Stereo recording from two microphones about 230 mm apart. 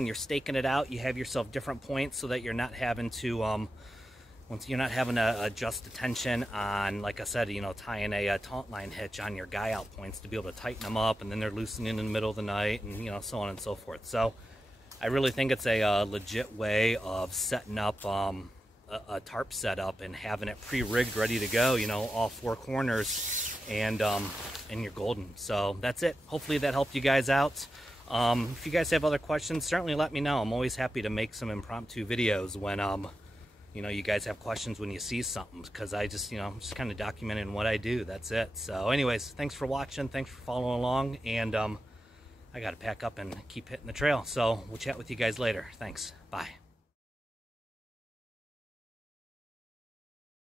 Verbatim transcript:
You're staking it out. You have yourself different points so that you're not having to, um, once you're not having to adjust the tension on, like I said, you know, tying a, a taunt line hitch on your guy out points to be able to tighten them up, and then they're loosening in the middle of the night, and you know, so on and so forth. So I really think it's a uh, legit way of setting up um, a, a tarp setup and having it pre-rigged, ready to go, you know, all four corners, and um, and you're golden. So that's it. Hopefully that helped you guys out. Um, if you guys have other questions, certainly let me know. I'm always happy to make some impromptu videos when, um, you know, you guys have questions when you see something, because I just, you know, I'm just kind of documenting what I do. That's it. So anyways, thanks for watching. Thanks for following along. And um, I got to pack up and keep hitting the trail. So we'll chat with you guys later. Thanks. Bye.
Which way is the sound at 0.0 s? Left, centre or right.
Centre.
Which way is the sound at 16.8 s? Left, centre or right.
Centre.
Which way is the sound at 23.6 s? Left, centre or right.
Centre.